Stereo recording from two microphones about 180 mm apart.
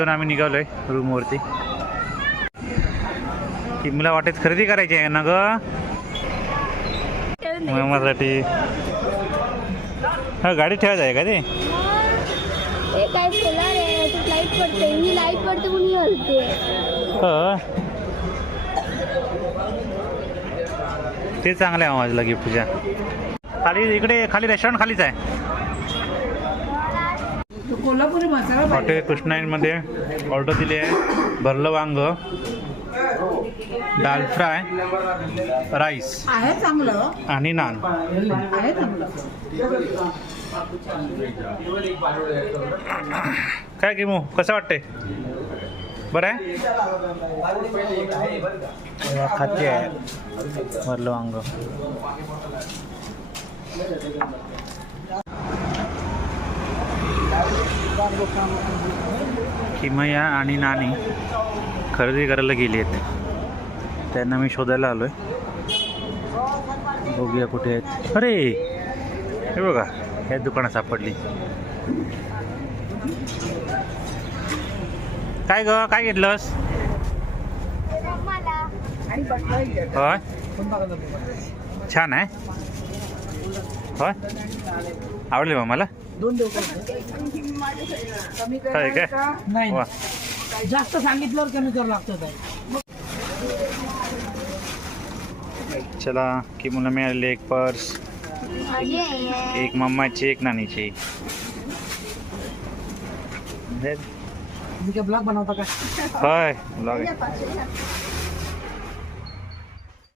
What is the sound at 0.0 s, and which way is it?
Speech, 5° left (ahead or behind).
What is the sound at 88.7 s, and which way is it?
Speech, centre (ahead or behind).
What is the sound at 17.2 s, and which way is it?
Speech, 25° left (ahead or behind).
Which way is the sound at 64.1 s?
15° left (ahead or behind).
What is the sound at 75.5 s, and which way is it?
Speech, 20° left (ahead or behind).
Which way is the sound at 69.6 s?
5° left (ahead or behind).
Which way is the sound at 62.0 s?
5° left (ahead or behind).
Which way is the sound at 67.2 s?
25° left (ahead or behind).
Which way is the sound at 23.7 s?
25° left (ahead or behind).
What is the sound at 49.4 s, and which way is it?
Speech, centre (ahead or behind).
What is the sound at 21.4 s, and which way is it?
Speech, 15° left (ahead or behind).